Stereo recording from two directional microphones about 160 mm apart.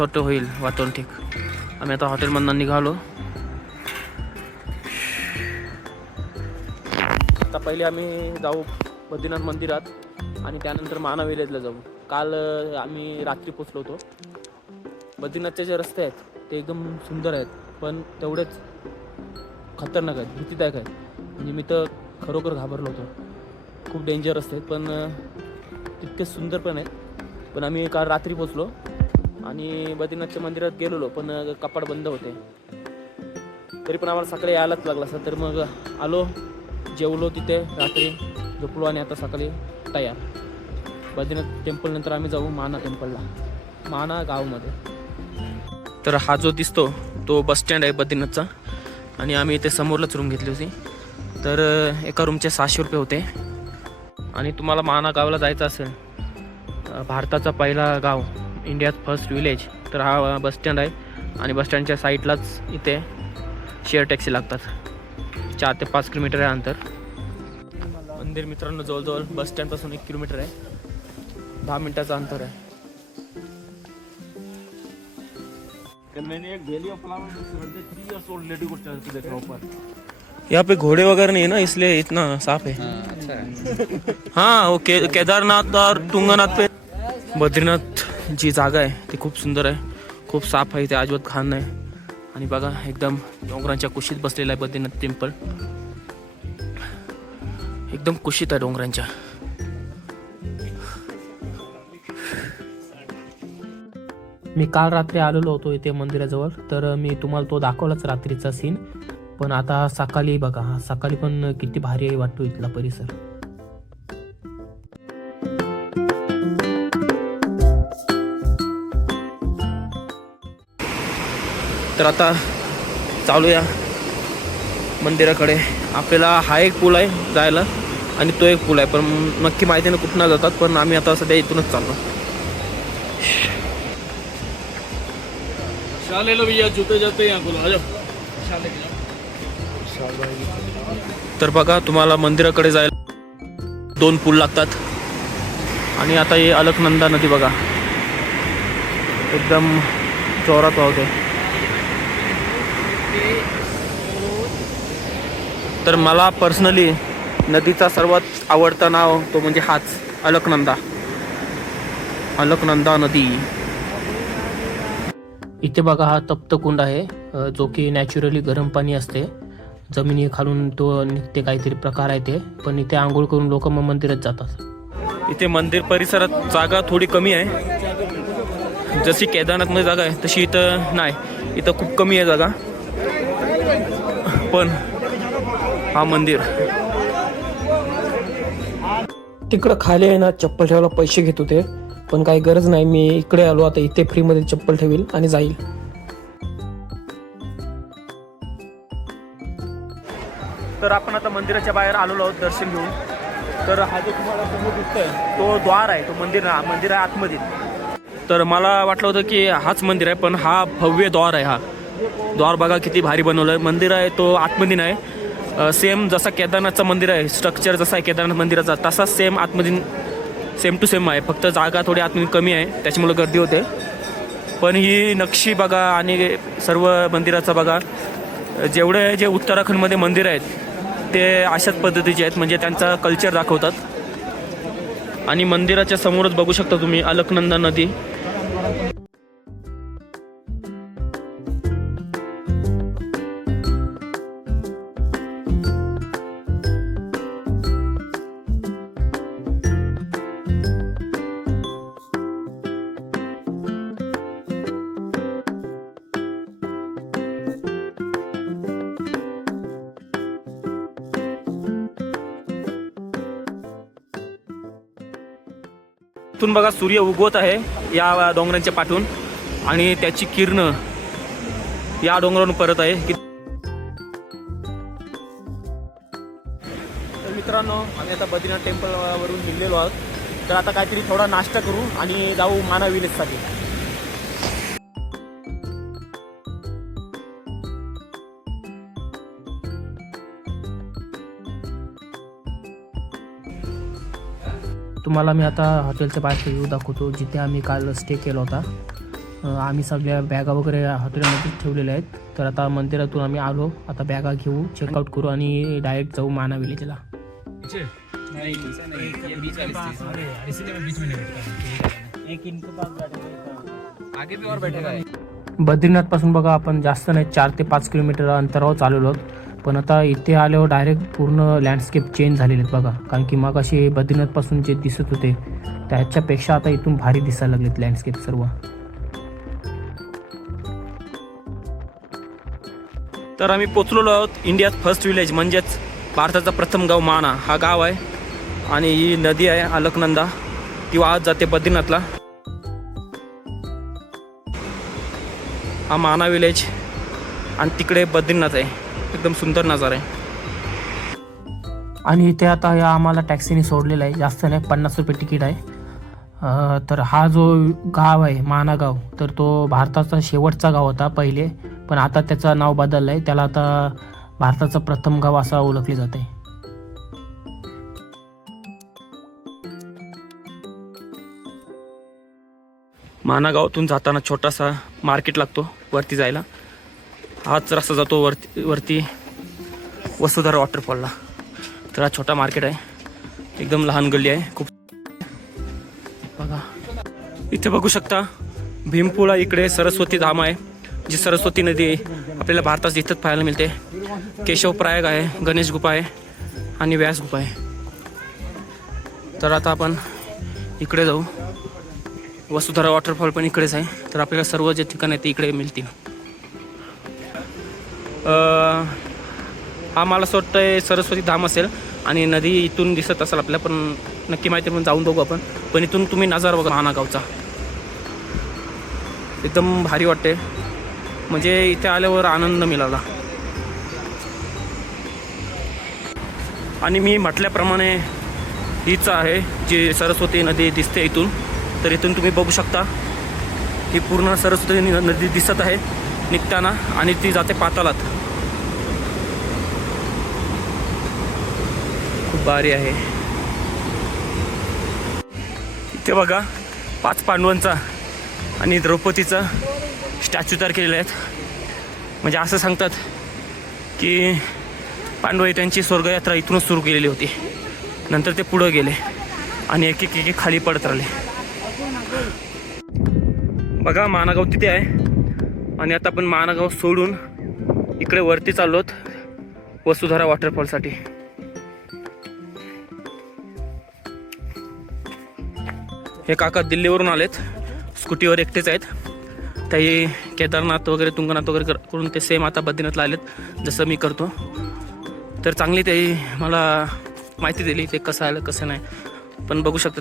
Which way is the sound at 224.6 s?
10° left (ahead or behind).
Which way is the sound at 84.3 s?
15° left (ahead or behind).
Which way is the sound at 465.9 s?
5° left (ahead or behind).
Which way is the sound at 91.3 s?
20° left (ahead or behind).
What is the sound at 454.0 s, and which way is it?
Speech, 15° left (ahead or behind).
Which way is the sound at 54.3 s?
5° left (ahead or behind).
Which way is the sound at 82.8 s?
90° left.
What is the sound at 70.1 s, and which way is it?
Music, 10° left (ahead or behind).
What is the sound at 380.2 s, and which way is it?
Speech, 15° left (ahead or behind).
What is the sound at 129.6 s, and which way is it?
Speech, 20° left (ahead or behind).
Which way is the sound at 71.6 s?
15° left (ahead or behind).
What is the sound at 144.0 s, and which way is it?
Speech, 5° left (ahead or behind).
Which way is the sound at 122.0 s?
20° left (ahead or behind).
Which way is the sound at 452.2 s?
20° left (ahead or behind).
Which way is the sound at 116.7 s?
Centre (ahead or behind).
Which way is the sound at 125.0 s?
15° left (ahead or behind).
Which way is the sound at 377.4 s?
5° left (ahead or behind).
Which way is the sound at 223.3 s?
20° left (ahead or behind).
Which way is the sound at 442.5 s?
10° left (ahead or behind).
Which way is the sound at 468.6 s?
5° left (ahead or behind).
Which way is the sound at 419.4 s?
15° left (ahead or behind).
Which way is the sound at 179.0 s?
5° left (ahead or behind).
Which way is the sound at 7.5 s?
20° left (ahead or behind).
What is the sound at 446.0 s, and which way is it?
Speech, 15° left (ahead or behind).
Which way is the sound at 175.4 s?
5° left (ahead or behind).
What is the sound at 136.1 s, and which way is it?
A man's voice, centre (ahead or behind).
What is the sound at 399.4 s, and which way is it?
Speech, 25° left (ahead or behind).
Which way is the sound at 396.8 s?
5° left (ahead or behind).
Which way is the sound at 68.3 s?
10° left (ahead or behind).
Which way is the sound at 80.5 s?
20° left (ahead or behind).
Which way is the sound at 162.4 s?
25° left (ahead or behind).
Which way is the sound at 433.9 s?
20° left (ahead or behind).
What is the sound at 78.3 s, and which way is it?
Speech, 15° right (ahead or behind).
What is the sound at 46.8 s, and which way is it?
Speech, 10° left (ahead or behind).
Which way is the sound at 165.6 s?
30° right (ahead or behind).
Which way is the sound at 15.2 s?
30° left (ahead or behind).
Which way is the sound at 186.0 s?
10° left (ahead or behind).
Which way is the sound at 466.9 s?
15° right (ahead or behind).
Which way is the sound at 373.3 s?
5° left (ahead or behind).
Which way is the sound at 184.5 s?
15° left (ahead or behind).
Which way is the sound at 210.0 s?
5° left (ahead or behind).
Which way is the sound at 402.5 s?
10° left (ahead or behind).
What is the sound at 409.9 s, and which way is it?
Speech, 5° left (ahead or behind).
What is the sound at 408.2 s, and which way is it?
Mantra, 10° left (ahead or behind).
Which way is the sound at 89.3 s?
5° left (ahead or behind).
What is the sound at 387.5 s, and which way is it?
Speech, 10° left (ahead or behind).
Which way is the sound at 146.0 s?
5° left (ahead or behind).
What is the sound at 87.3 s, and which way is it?
Speech, 5° left (ahead or behind).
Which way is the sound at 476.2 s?
10° left (ahead or behind).